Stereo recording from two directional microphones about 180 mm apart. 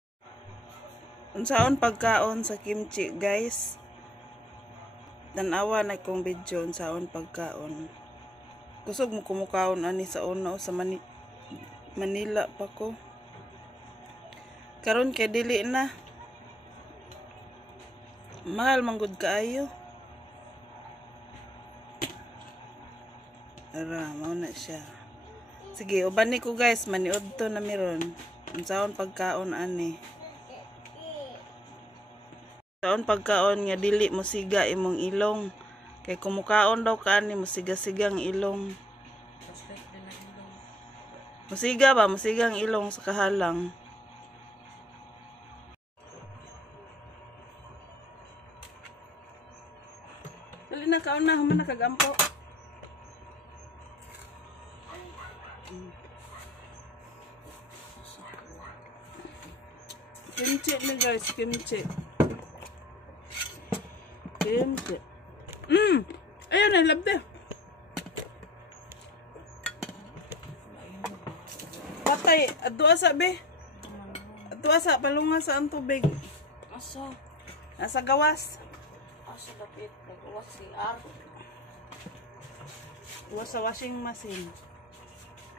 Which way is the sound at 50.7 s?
75° left (ahead or behind).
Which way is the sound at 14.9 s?
Centre (ahead or behind).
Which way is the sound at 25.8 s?
Centre (ahead or behind).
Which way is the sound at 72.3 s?
60° left (ahead or behind).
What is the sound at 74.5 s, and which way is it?
Speech, 70° left (ahead or behind).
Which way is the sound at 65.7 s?
70° left (ahead or behind).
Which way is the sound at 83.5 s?
50° left (ahead or behind).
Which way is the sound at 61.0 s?
75° left (ahead or behind).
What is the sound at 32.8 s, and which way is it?
Speech, 5° left (ahead or behind).